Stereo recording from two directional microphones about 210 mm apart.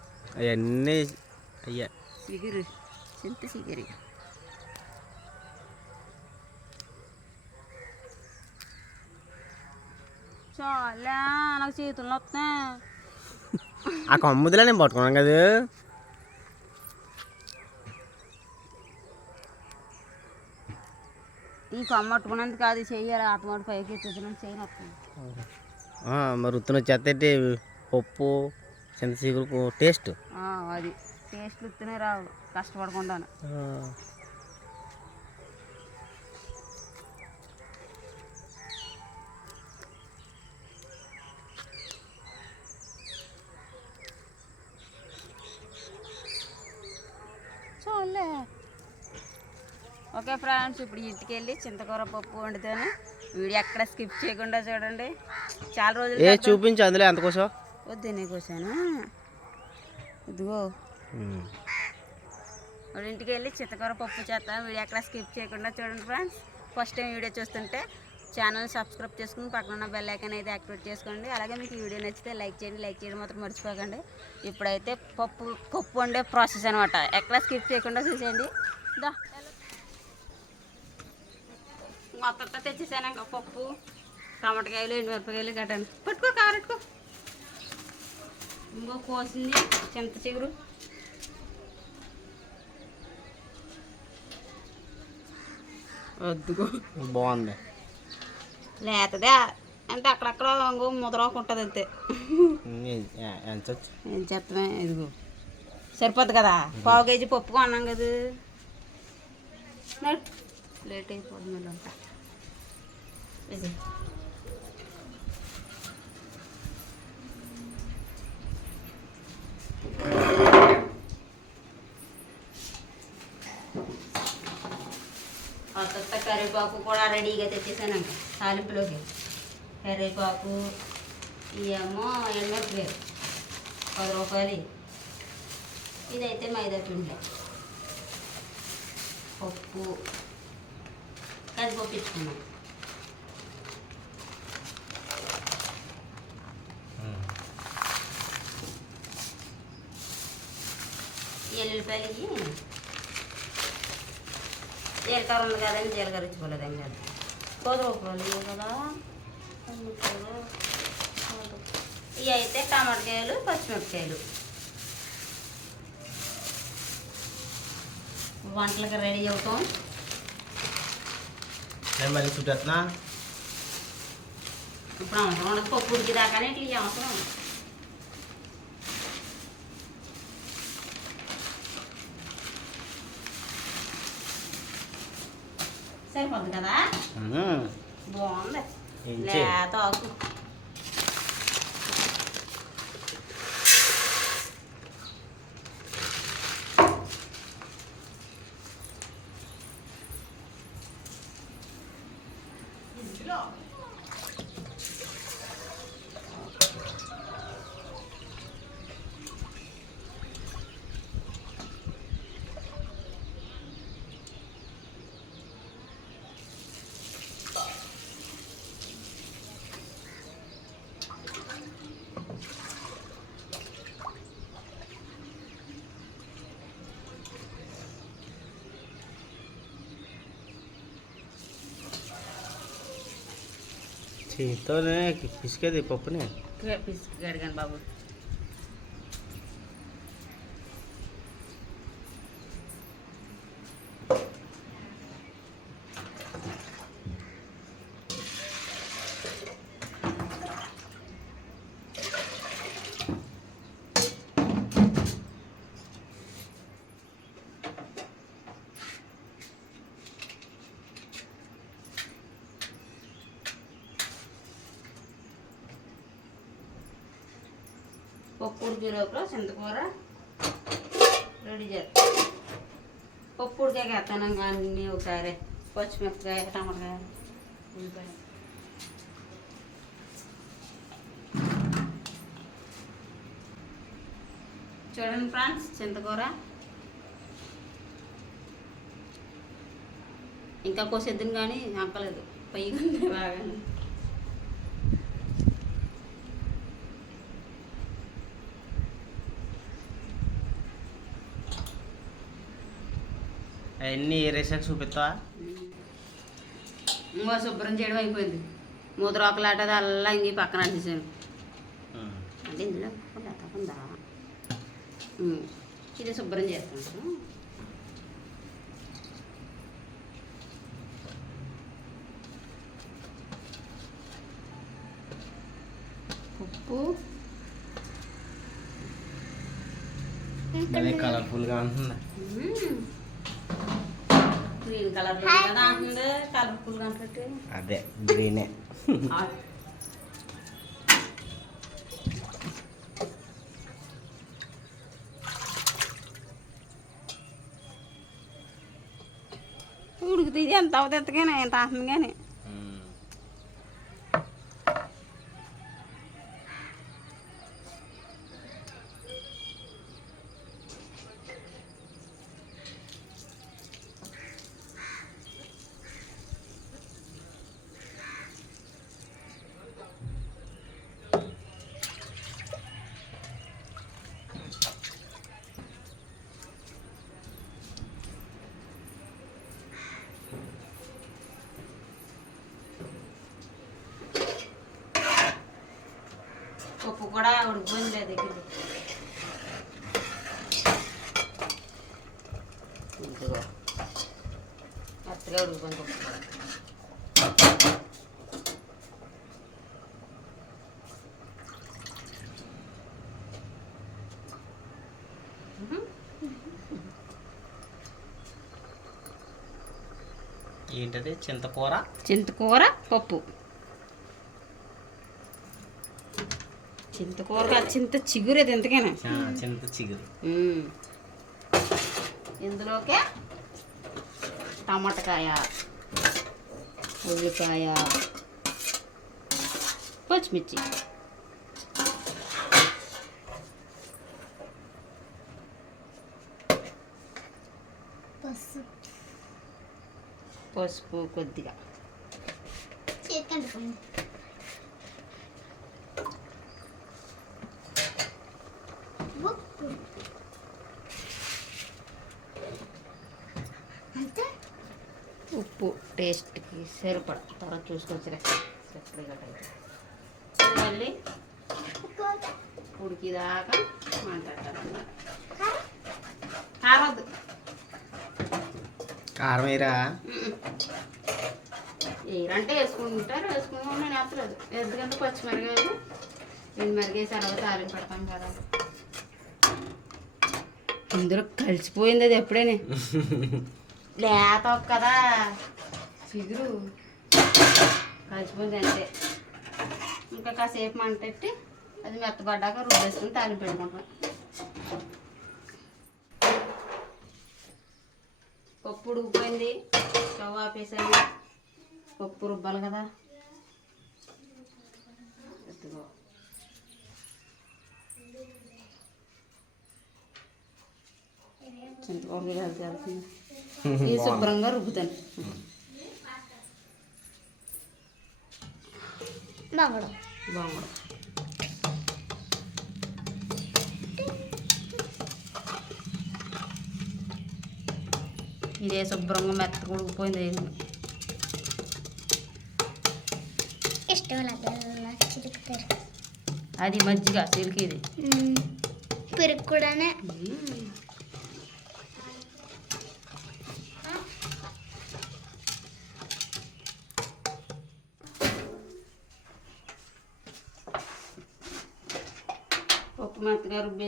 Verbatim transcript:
అవన్నీ అయ్యా సిగిరి చింత సిగిరి చాలా నాకు చేతులు వస్తున్నాయి. ఆ కొమ్ముదిలా నేను పట్టుకున్నాను కదా. ఈ కొమ్మ పట్టుకున్నందుకు కాదు చెయ్యాలి ఆటమాట పైకి ఎత్తుతున్నాను చేయని వస్తుంది. మరి ఉత్తున వచ్చేస్తే పప్పు చింత చిగురు టేస్ట్ అది టేస్ట్ ఉత్తునే రావు కష్టపడకుండాను. చూడలే. ఓకే ఫ్రెండ్స్, ఇప్పుడు ఇంటికి వెళ్ళి చింతకూర పప్పు వండుతాను. వీడియో ఎక్కడ స్కిప్ చేయకుండా చూడండి. చాలా రోజులు చూపించు అందులో ఎంత కోసం వద్దు నీ కోసాను. ఇదిగో ఇప్పుడు ఇంటికి వెళ్ళి చింతకూర పప్పు చేస్తాను. వీడియో ఎక్కడ స్కిప్ చేయకుండా చూడండి ఫ్రెండ్స్. ఫస్ట్ టైం వీడియో చూస్తుంటే ఛానల్ సబ్స్క్రైబ్ చేసుకుని పక్కన ఉన్న బెల్ ఐకాన్ అయితే యాక్టివేట్ చేసుకోండి. అలాగే మీకు వీడియో నచ్చితే లైక్ చేయండి. లైక్ చేయడం మాత్రం మర్చిపోకండి. ఇప్పుడైతే పప్పు పప్పు వండే ప్రాసెస్ అనమాట. ఎక్కడ స్కిప్ చేయకుండా చూసేయండి. దా మొత్తం తెచ్చేసాను ఇంకా పప్పు టమాటకాయలు ఎండుమిరపకాయలు గడ్డను పట్టుకో కారెట్టుకో. ఇంకో కోసింది చింత చిగురు వద్దుకో బాగుంది లేతదే అంటే అక్కడక్కడ ఇంకో ముదరాకు ఉంటుంది అంతే. ఏం చేస్తామే ఇదిగో సరిపోద్ది కదా. పావు కేజీ పప్పు కొన్నాం కదా. లేట్ అయిపోతుంది మళ్ళీ ఉంటా. ఇది కొత్త కరివేపాకు కూడా రెడీగా తెచ్చేసాను. ఇంకా తాలింపులోకి కరివేపాకు ఇవేమో ఎండుమిరపకాయలు పది రూపాయలు. ఇదైతే మైదా పిండి పప్పు కందిపప్పు ఇచ్చుకున్నాం. ఎల్లుల్లిపాయలకి జీలకర్ర ఉంది కదని జీలకర్ర ఇచ్చుకోలేదు. ఏం కాదు పది రూపాయలు కదా. ఇవి అయితే టమాటకాయలు పచ్చిమిరపకాయలు వంటలకు రెడీ అవుతాం. చుట్టేస్తున్నా ఇప్పుడు అవసరం ఉండదు. పప్పు ఉడికి దాకానే ఇట్లా అవసరం. సరిపోద్ది కదా. బాగుంది లేత ఆకు. చేతితోనే పిసికేది పప్పునే పిసికాడు కానీ బాబు. పప్పు ఉడికే లోపల చింతకూర రెడీ చేస్తాం. పప్పు ఉడికాక వేస్తాను కానీ ఒకసారి పచ్చిమిరపకాయ టమాటకాయ ఉల్లిపాయ చూడండి ఫ్రెండ్స్, చింతకూర ఇంకా కోసేద్దాం కానీ అంకలేదు, పైగా బాగా. అవన్నీ ఏరేసాక చూపిస్తావా? ఇంకో శుభ్రం చేయడం అయిపోయింది. ముద్రొకలాట అల్లా ఇంక పక్కన అంటేసాను. అంటే ఇందులో లేకుండా ఇది శుభ్రం చేస్తాను. ఉప్పు కలర్ఫుల్గా ఉంటుంది, గ్రీన్ కలర్ కదా ఉంటుంది, కలర్ఫుల్గా ఉంటుంది. అదే గ్రీనే. ఉడుకుతుంది ఎంత అవుతుంది ఎంతగానే ఎంత అవుతుంది కానీ ఉప్పు కూడా ఉడికిపోయింది దగ్గర. ఇదిగో మెత్తగా ఉడికిపోయింది ఉప్పు కూడా. ఏంటది? చింతకూర. చింతకూర పప్పు. చింతకూర చింత చిగురు, అది ఎంతకైనా చింత చిగురు. ఇందులోకే టమాటకాయ, ఉల్లిపాయ, పచ్చిమిర్చి, పసుపు కొద్దిగా, ఉప్పు టేస్ట్కి సరిపడ, తర్వాత చూసుకొచ్చి సెపరేట్గా మళ్ళీ ఉడికిదాకా మాట్లాడాలన్నమాట. కారవద్దు, కారం వేరా ఏరంటే వేసుకుంటారు, వేసుకుంటాం. నేను వేస్తలేదు ఎందుకంటే పచ్చిమిరకాయలు రెండు మిరగేసి అలా తాలింపు పెడతాం కదా. ఇందులో కలిసిపోయింది అది ఎప్పుడైనా లేత కదా చిగురు కలిసిపోయింది అంతే. ఇంకా కాసేపు మంటెట్టి అది మెత్తబడ్డాక రుబ్బేసుకుని తాలింపు పెట్టుకుంటాం. పప్పు ఉడికిపోయింది, స్టవ్ ఆపేసాను. పప్పు రుబ్బాలి కదా. చింతకూర కలిసి వెళ్తుంది, ఇది శుభ్రంగా రుబ్బుతాను. బాగుంది బాగుంది. ఇదే శుభ్రంగా మెత్తగా ఉడికిపోయింది. అది మజ్జిగ సిల్కి, ఇది పెరుగు కూడానే. పప్పు మెత్తగా రుబ్బే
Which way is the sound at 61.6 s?
Centre (ahead or behind).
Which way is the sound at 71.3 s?
15° right (ahead or behind).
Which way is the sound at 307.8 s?
Centre (ahead or behind).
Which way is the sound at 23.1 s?
25° right (ahead or behind).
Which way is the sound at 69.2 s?
Centre (ahead or behind).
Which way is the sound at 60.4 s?
5° left (ahead or behind).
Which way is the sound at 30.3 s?
10° right (ahead or behind).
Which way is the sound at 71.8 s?
5° left (ahead or behind).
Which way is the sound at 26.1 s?
5° left (ahead or behind).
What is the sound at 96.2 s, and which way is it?
A woman's voice, 5° left (ahead or behind).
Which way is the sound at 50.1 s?
Centre (ahead or behind).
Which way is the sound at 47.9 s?
20° right (ahead or behind).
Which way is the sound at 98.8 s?
Centre (ahead or behind).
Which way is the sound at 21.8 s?
5° right (ahead or behind).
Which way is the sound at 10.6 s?
5° right (ahead or behind).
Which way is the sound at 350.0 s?
5° right (ahead or behind).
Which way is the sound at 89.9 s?
5° right (ahead or behind).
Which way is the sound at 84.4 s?
Centre (ahead or behind).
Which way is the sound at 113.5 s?
5° right (ahead or behind).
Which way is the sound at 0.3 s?
Centre (ahead or behind).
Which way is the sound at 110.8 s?
Centre (ahead or behind).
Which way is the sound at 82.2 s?
Centre (ahead or behind).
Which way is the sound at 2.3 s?
50° right (ahead or behind).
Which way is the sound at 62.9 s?
5° left (ahead or behind).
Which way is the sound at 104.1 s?
15° right (ahead or behind).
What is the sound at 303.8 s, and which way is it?
Speech, 5° left (ahead or behind).